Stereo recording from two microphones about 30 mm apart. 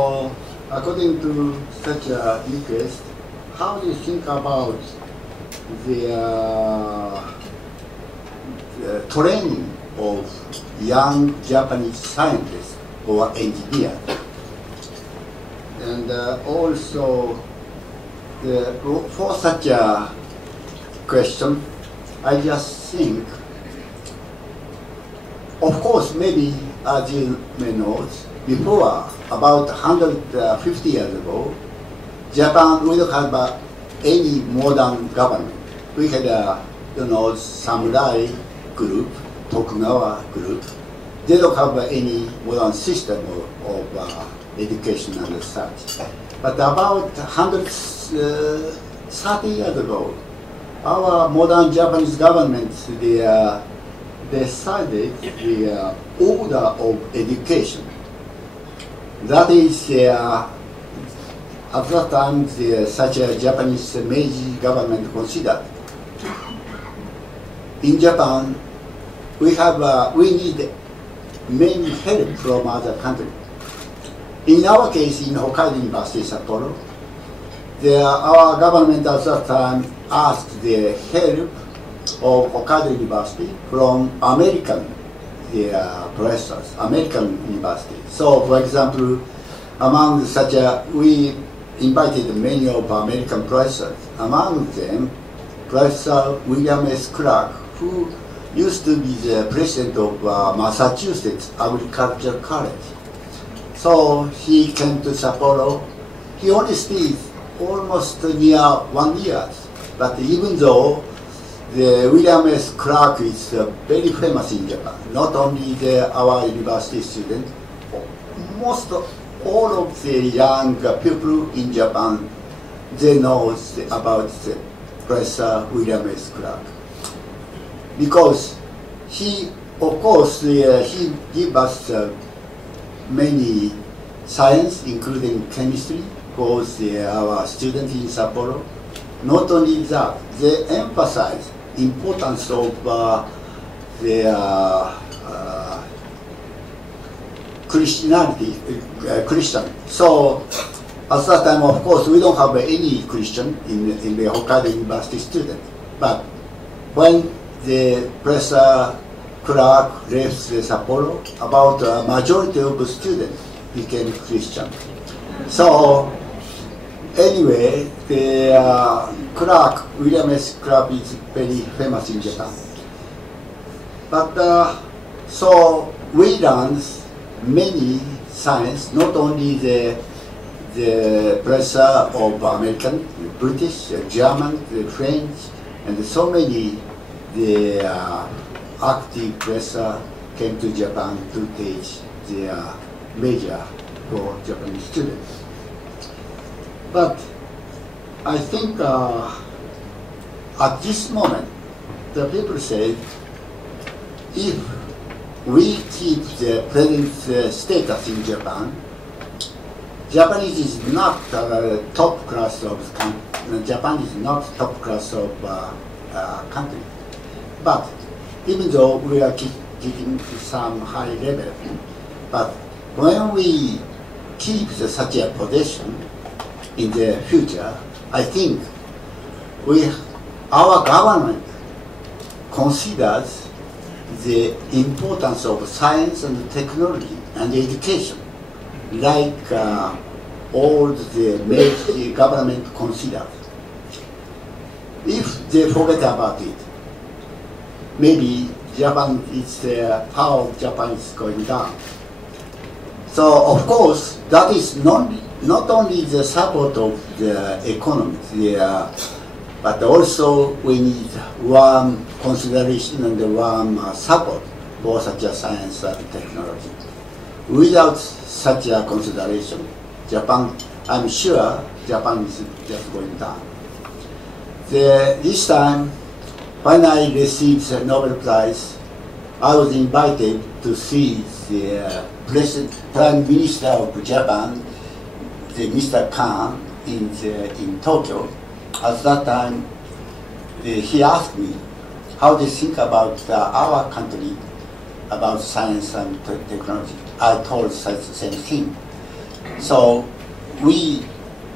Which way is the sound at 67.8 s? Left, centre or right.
Centre.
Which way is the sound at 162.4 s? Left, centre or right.
Centre.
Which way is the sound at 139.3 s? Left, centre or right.
Centre.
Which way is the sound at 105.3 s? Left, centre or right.
Centre.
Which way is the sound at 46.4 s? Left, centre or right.
Centre.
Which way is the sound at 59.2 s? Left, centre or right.
Centre.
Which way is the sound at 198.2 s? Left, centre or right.
Centre.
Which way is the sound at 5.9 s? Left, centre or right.
Centre.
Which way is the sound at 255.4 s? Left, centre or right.
Centre.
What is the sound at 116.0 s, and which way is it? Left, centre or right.
Speech, centre.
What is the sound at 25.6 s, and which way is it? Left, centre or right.
Speech, centre.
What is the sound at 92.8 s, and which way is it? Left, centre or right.
Speech, centre.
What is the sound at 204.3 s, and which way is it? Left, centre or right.
Speech, centre.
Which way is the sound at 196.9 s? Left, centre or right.
Centre.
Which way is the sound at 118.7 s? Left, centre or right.
Centre.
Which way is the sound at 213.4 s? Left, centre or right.
Centre.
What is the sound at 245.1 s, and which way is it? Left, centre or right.
A man's voice, centre.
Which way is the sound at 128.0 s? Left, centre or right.
Centre.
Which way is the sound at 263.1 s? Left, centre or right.
Centre.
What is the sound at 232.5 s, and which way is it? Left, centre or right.
Speech, centre.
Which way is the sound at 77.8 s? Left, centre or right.
Centre.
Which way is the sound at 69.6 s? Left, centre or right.
Centre.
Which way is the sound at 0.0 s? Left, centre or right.
Centre.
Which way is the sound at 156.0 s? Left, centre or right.
Centre.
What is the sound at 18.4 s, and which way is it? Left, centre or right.
Speech, centre.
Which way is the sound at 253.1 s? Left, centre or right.
Centre.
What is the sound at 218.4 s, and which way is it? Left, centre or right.
Speech, centre.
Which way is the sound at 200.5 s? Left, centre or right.
Centre.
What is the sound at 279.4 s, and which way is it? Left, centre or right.
A man's voice, centre.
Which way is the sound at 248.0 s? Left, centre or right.
Centre.